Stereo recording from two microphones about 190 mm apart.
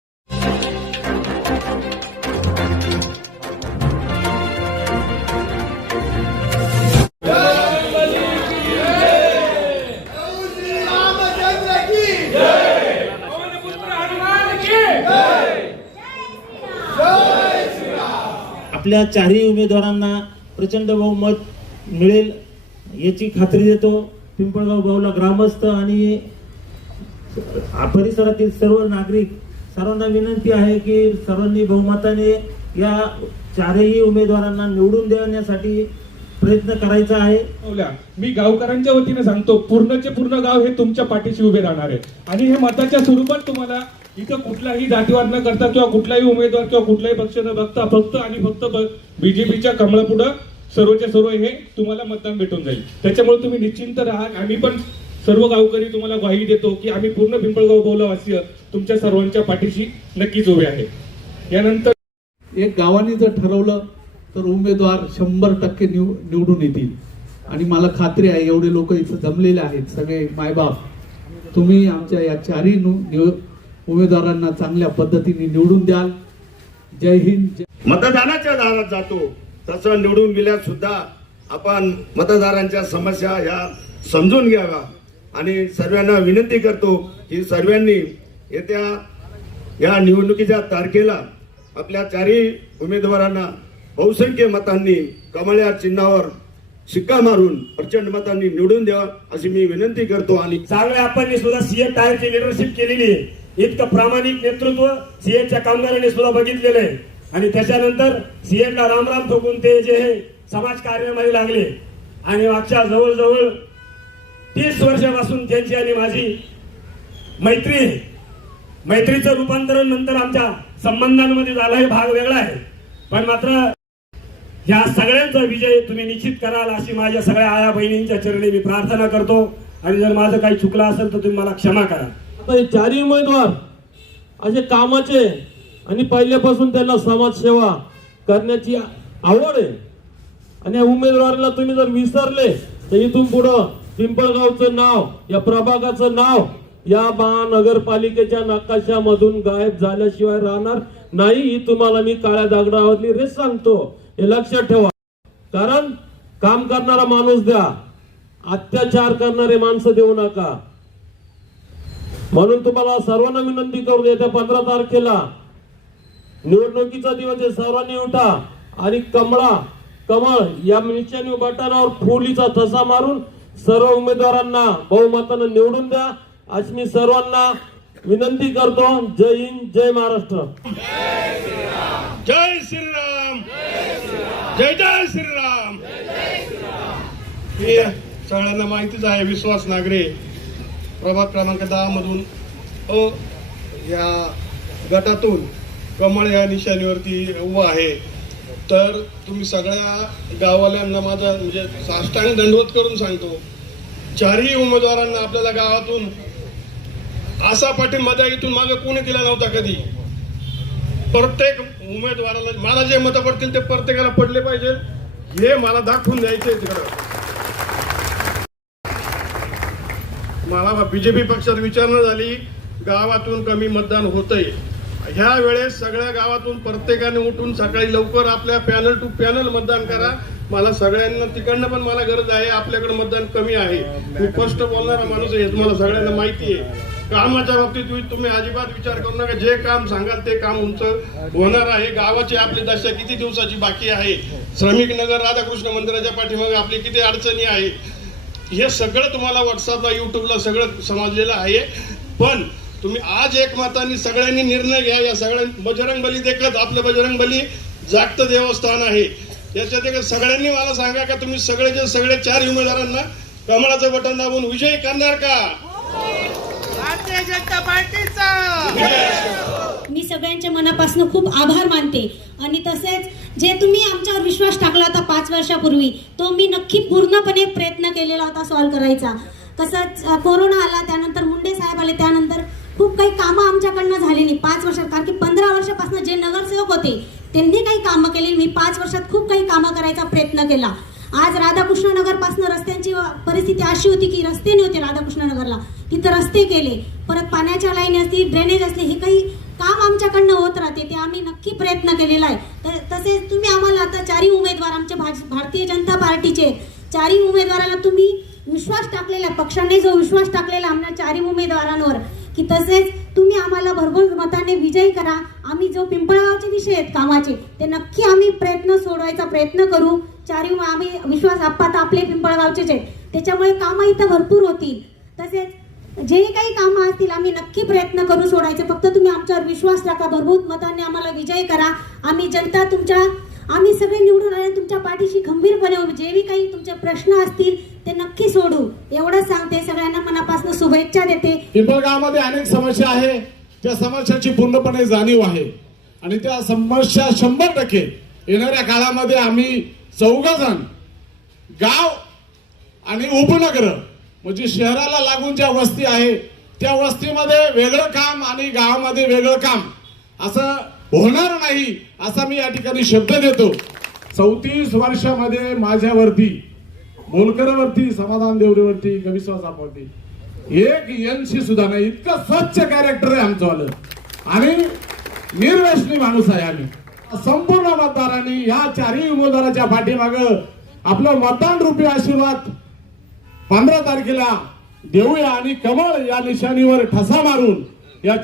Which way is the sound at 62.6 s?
65° left (ahead or behind).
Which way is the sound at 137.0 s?
40° left (ahead or behind).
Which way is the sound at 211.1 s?
60° left (ahead or behind).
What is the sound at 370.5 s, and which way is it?
A man's voice, 55° left (ahead or behind).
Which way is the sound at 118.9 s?
55° left (ahead or behind).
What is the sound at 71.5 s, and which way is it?
A man's voice, 60° left (ahead or behind).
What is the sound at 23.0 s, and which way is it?
Speech, 70° left (ahead or behind).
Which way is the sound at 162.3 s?
35° left (ahead or behind).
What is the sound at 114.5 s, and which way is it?
A man's voice, 60° left (ahead or behind).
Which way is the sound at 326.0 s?
65° left (ahead or behind).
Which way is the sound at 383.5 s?
50° left (ahead or behind).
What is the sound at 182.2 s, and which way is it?
A man's voice, 65° left (ahead or behind).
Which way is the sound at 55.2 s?
35° left (ahead or behind).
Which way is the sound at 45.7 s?
30° left (ahead or behind).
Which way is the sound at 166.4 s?
40° left (ahead or behind).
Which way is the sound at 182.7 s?
60° left (ahead or behind).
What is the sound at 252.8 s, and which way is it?
A man's voice, 55° left (ahead or behind).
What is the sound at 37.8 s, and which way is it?
A man's voice, 35° left (ahead or behind).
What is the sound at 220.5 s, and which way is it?
A man's voice, 55° left (ahead or behind).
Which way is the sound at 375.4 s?
55° left (ahead or behind).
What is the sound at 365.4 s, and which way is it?
A man's voice, 50° left (ahead or behind).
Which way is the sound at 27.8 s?
75° left (ahead or behind).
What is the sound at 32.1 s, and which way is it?
Speech, 75° left (ahead or behind).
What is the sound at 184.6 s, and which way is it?
A man's voice, 60° left (ahead or behind).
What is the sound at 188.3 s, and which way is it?
Speech, 60° left (ahead or behind).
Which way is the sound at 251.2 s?
55° left (ahead or behind).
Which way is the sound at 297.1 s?
65° left (ahead or behind).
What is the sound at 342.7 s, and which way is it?
A man's voice, 55° left (ahead or behind).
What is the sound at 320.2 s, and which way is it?
A woman's voice, 65° left (ahead or behind).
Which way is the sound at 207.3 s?
60° left (ahead or behind).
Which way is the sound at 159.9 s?
40° left (ahead or behind).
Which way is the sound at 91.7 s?
65° left (ahead or behind).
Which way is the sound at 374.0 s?
55° left (ahead or behind).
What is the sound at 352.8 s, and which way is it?
A man's voice, 60° left (ahead or behind).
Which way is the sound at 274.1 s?
65° left (ahead or behind).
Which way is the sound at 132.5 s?
40° left (ahead or behind).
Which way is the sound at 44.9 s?
35° left (ahead or behind).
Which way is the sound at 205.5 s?
65° left (ahead or behind).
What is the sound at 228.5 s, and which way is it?
A man's voice, 50° left (ahead or behind).